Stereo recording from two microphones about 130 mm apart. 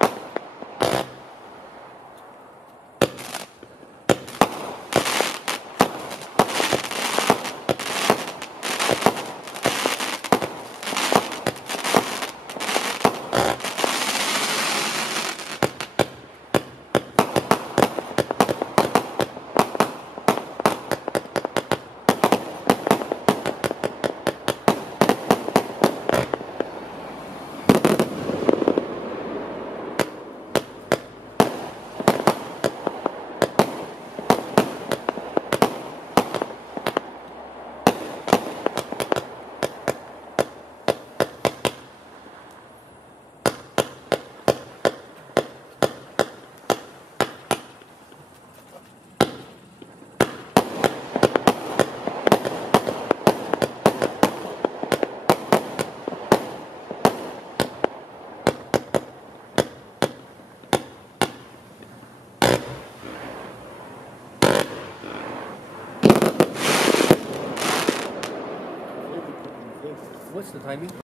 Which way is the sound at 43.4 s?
Centre (ahead or behind).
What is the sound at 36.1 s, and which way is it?
Fireworks, centre (ahead or behind).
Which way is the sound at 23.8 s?
Centre (ahead or behind).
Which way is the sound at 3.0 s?
Centre (ahead or behind).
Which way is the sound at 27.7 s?
Centre (ahead or behind).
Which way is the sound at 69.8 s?
25° right (ahead or behind).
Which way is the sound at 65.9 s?
Centre (ahead or behind).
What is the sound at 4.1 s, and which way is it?
Fireworks, centre (ahead or behind).